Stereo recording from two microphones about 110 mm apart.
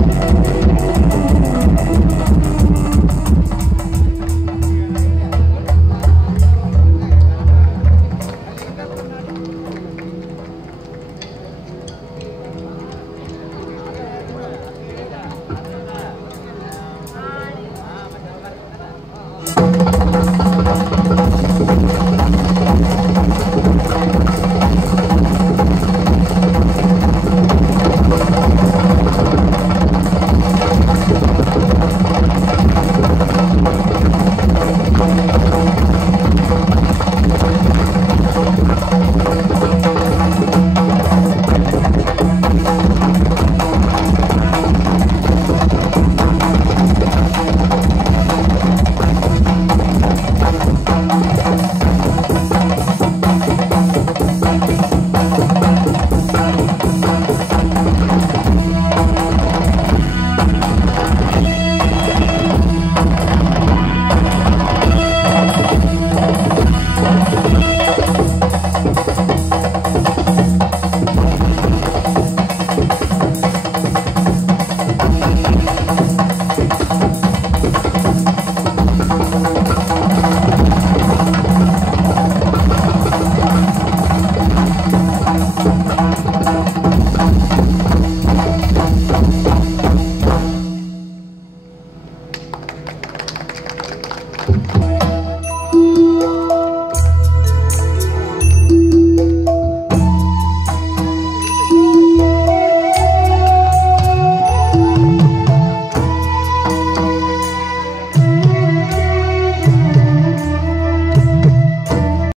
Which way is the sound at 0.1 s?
25° right (ahead or behind).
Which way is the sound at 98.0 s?
30° right (ahead or behind).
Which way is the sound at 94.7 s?
25° right (ahead or behind).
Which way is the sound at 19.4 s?
25° right (ahead or behind).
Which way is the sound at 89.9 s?
25° right (ahead or behind).